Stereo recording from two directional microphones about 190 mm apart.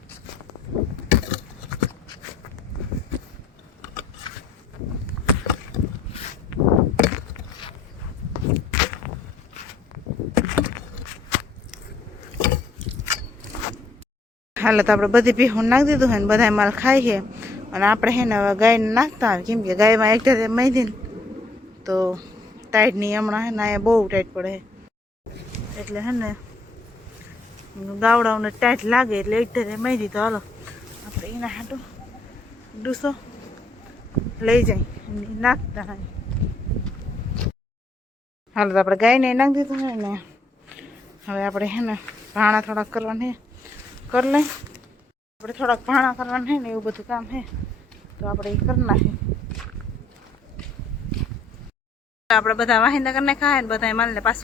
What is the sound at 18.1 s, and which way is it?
Speech, 15° right (ahead or behind).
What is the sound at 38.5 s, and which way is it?
Speech, 5° right (ahead or behind).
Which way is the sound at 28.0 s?
5° right (ahead or behind).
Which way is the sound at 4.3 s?
25° left (ahead or behind).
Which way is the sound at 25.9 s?
10° right (ahead or behind).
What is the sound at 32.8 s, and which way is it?
Speech, centre (ahead or behind).